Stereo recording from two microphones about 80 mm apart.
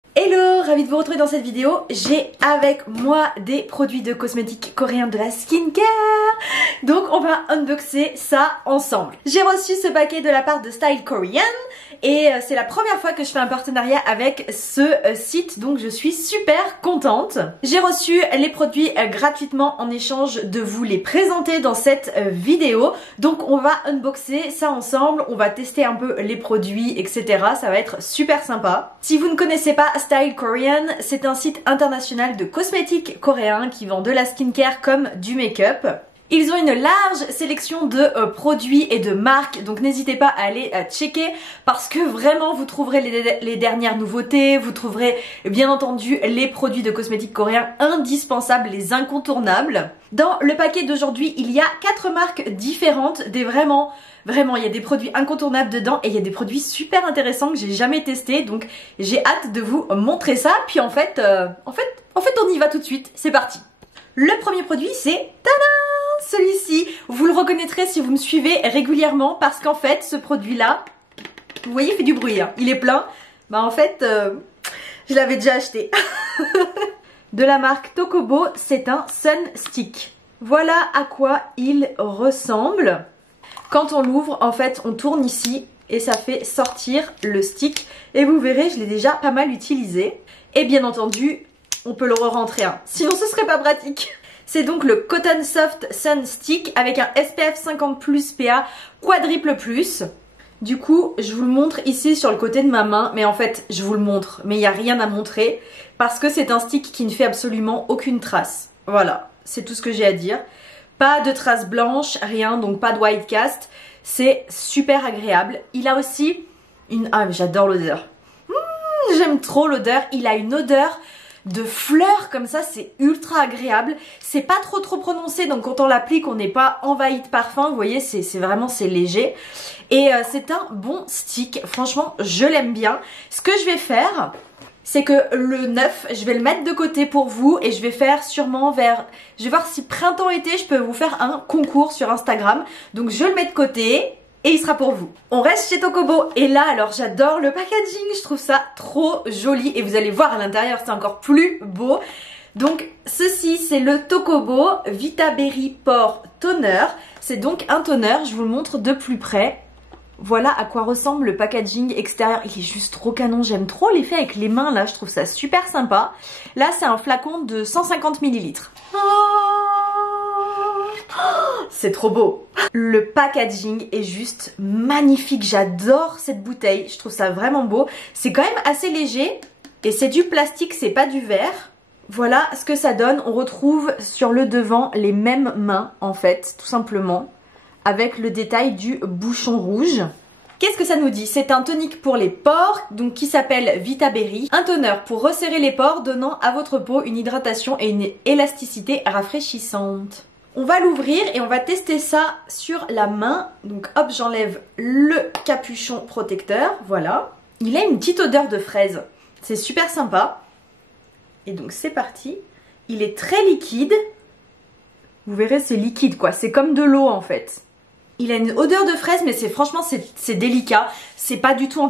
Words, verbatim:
Hello, ravie de vous retrouver dans cette vidéo. J'ai avec moi des produits de cosmétiques coréens de la skincare. Donc on va unboxer ça ensemble. J'ai reçu ce paquet de la part de Style Korean et c'est la première fois que je fais un partenariat avec ce site, donc je suis super contente. J'ai reçu les produits gratuitement en échange de vous les présenter dans cette vidéo. Donc on va unboxer ça ensemble, on va tester un peu les produits, et cetera. Ça va être super sympa. Si vous ne connaissez pas Style Korean, c'est un site international de cosmétiques coréens qui vend de la skincare comme du make-up. Ils ont une large sélection de euh, produits et de marques, donc n'hésitez pas à aller euh, checker parce que vraiment vous trouverez les, les dernières nouveautés, vous trouverez bien entendu les produits de cosmétiques coréens indispensables, les incontournables. Dans le paquet d'aujourd'hui, il y a quatre marques différentes, des vraiment... Vraiment, il y a des produits incontournables dedans et il y a des produits super intéressants que j'ai jamais testés, donc j'ai hâte de vous montrer ça. Puis en fait, euh, en fait, en fait, on y va tout de suite. C'est parti. Le premier produit, c'est tada, celui-ci. Vous le reconnaîtrez si vous me suivez régulièrement parce qu'en fait, ce produit-là, vous voyez, il fait du bruit, hein. Il est plein. Bah en fait, euh, je l'avais déjà acheté. De la marque Tokobo, c'est un Sun Stick. Voilà à quoi il ressemble. Quand on l'ouvre, en fait, on tourne ici et ça fait sortir le stick. Et vous verrez, je l'ai déjà pas mal utilisé. Et bien entendu, on peut le re-rentrer un. Sinon, ce serait pas pratique. C'est donc le Cotton Soft Sun Stick avec un S P F cinquante plus P A quadruple plus. Du coup, je vous le montre ici sur le côté de ma main. Mais en fait, je vous le montre. Mais il n'y a rien à montrer parce que c'est un stick qui ne fait absolument aucune trace. Voilà, c'est tout ce que j'ai à dire. Pas de traces blanches, rien, donc pas de white cast. C'est super agréable. Il a aussi une... Ah, j'adore l'odeur. Mmh, j'aime trop l'odeur. Il a une odeur de fleurs comme ça, c'est ultra agréable. C'est pas trop trop prononcé, donc quand on l'applique, on n'est pas envahi de parfum. Vous voyez, c'est vraiment, c'est léger. Et euh, c'est un bon stick. Franchement, je l'aime bien. Ce que je vais faire... c'est que le neuf, je vais le mettre de côté pour vous et je vais faire sûrement vers... Je vais voir si printemps-été, je peux vous faire un concours sur Instagram. Donc je le mets de côté et il sera pour vous. On reste chez Tokobo et là, alors j'adore le packaging, je trouve ça trop joli. Et vous allez voir à l'intérieur, c'est encore plus beau. Donc ceci, c'est le Tokobo Vita Berry Pore Toner. C'est donc un toner, je vous le montre de plus près. Voilà à quoi ressemble le packaging extérieur. Il est juste trop canon. J'aime trop l'effet avec les mains là. Je trouve ça super sympa. Là, c'est un flacon de cent cinquante millilitres. Oh, c'est trop beau. Le packaging est juste magnifique. J'adore cette bouteille. Je trouve ça vraiment beau. C'est quand même assez léger. Et c'est du plastique, c'est pas du verre. Voilà ce que ça donne. On retrouve sur le devant les mêmes mains en fait, tout simplement. Avec le détail du bouchon rouge. Qu'est-ce que ça nous dit? C'est un tonique pour les pores, donc qui s'appelle Vita Berry. Un toner pour resserrer les pores, donnant à votre peau une hydratation et une élasticité rafraîchissante. On va l'ouvrir et on va tester ça sur la main. Donc hop, j'enlève le capuchon protecteur, voilà. Il a une petite odeur de fraise, c'est super sympa. Et donc c'est parti. Il est très liquide. Vous verrez, c'est liquide quoi, c'est comme de l'eau en fait. Il a une odeur de fraise mais c'est franchement c'est délicat, c'est pas du tout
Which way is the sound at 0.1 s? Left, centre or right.
Centre.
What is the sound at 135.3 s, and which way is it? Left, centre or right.
Speech, centre.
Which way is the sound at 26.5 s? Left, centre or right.
Centre.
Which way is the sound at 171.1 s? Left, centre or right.
Centre.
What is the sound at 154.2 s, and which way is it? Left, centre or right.
Speech, centre.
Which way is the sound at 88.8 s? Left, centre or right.
Left.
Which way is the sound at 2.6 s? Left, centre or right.
Centre.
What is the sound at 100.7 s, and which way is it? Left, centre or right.
A woman's voice, centre.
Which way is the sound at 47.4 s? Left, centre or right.
Centre.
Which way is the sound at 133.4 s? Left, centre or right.
Centre.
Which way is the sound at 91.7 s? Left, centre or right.
Centre.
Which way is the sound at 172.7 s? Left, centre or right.
Centre.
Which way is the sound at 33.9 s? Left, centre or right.
Centre.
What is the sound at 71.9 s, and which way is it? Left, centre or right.
A woman's voice, centre.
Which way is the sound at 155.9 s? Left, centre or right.
Centre.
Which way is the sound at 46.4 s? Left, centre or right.
Centre.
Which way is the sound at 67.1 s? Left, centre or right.
Centre.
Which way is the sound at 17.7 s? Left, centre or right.
Centre.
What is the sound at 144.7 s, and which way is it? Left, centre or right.
A woman's voice, centre.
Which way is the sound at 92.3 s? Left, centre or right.
Centre.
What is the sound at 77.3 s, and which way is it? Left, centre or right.
A woman's voice, centre.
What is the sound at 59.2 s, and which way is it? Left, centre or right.
A woman's voice, centre.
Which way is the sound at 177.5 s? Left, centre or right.
Centre.